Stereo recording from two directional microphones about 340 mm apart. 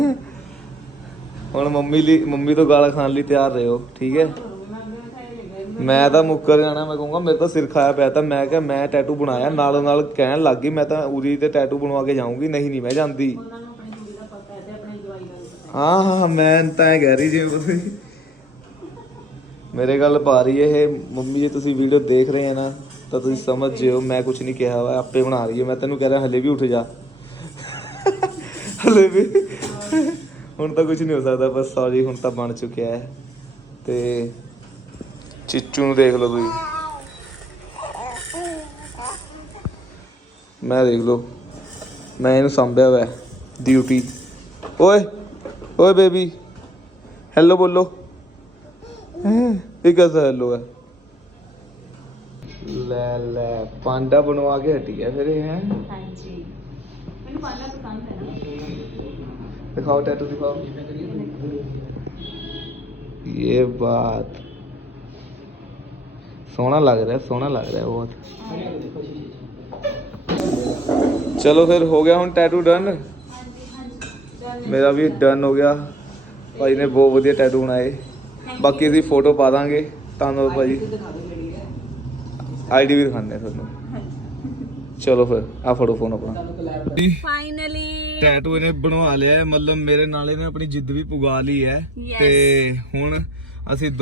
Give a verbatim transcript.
ਹੁਣ ਮੰਮੀ ਲਈ ਮੰਮੀ ਤੋਂ ਗਾਲਾਂ ਖਾਣ ਲਈ ਤਿਆਰ ਰਹੋ, ਠੀਕ ਹੈ। ਮੈਂ ਤਾਂ ਮੁੱਕਰ ਜਾਣਾ, ਮੈਂ ਕਹੂੰਗਾ ਮੇਰੇ ਤਾਂ ਸਿਰ ਖਾਇਆ ਪਿਆ ਤਾਂ ਮੈਂ ਕਿਹਾ ਮੈਂ ਟੈਟੂ ਬਣਾਇਆ, ਨਾਲੋਂ ਨਾਲ ਕਹਿਣ ਲੱਗ ਗਈ ਮੈਂ ਤਾਂ ਉਰੀ ਤੇ ਟੈਟੂ ਬਣਵਾ ਕੇ ਜਾਊਂਗੀ, ਨਹੀਂ ਨਹੀਂ ਮੈਂ ਜਾਂਦੀ। ਹਾਂ ਹਾਂ ਮੈਂ ਤਾਂ ਕਹਿ ਰਹੀ ਜਿਵੇਂ ਤੁਸੀਂ ਮੇਰੇ ਗੱਲ ਪਾ ਰਹੀ ਇਹ ਮੰਮੀ, ਜੇ ਤੁਸੀਂ ਵੀਡੀਓ ਦੇਖ ਰਹੇ ਹੈ ਨਾ ਤਾਂ ਤੁਸੀਂ ਸਮਝ ਜਿਓ ਮੈਂ ਕੁਛ ਨਹੀਂ ਕਿਹਾ ਵਾ, ਆਪੇ ਬਣਾ ਰਹੀ ਹੈ। ਮੈਂ ਤੈਨੂੰ ਕਹਿ ਰਿਹਾ ਹਲੇ ਵੀ ਉੱਠ ਜਾ, ਹਲੇ ਵੀ ਹੁਣ ਤਾਂ ਕੁਛ ਨਹੀਂ ਹੋ ਸਕਦਾ, ਬਸ ਸੌਰੀ ਹੁਣ ਤਾਂ ਬਣ ਚੁੱਕਿਆ ਹੈ। ਤੇ ਚਿੱਚੂ ਨੂੰ ਦੇਖ ਲਓ ਤੁਸੀਂ, ਮੈਂ ਦੇਖ ਲਓ ਮੈਂ ਇਹਨੂੰ ਸਾਂਭਿਆ ਹੋਇਆ ਡਿਊਟੀ। ਓਏ ਓਏ ਬੇਬੀ ਹੈਲੋ ਬੋਲੋ, ਇਹ कैसा हेलो है? ले ले पांडा बनवा के हटी है फिर ये है। हां जी मैंने पांडा पसंद है ना। दिखाओ टैटू दिखाओ, ये बात सोना लग रहा है, सोना लग रहा है बहुत। चलो फिर हो गया हुन टैटू डन। मेरा भी डन हो गया, भाई ने बहुत बढ़िया टैटू बनाए। बाकी ਅਸੀਂ फोटो पा देंगे धन्यवाद भाजी, आई डी भी दिखाने थोड़ा। चलो फिर आ फड़ो फोन अपना। फाइनली टैटू इन्हें बनवा लिया है, मतलब मेरे नाले ने अपनी जिद भी पुगा ली है। ते हुण ਅਸੀਂ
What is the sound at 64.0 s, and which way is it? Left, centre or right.
A man's voice, centre.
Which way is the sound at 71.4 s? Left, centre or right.
Centre.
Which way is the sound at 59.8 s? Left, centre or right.
Centre.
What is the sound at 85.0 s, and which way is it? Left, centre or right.
A man's voice, centre.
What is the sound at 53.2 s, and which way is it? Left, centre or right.
A man's voice, centre.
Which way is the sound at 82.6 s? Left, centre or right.
Centre.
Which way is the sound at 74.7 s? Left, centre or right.
Centre.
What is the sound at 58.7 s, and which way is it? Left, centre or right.
Music, right.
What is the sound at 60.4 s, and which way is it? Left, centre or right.
A man's voice, centre.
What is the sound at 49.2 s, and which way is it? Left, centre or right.
A man's voice, centre.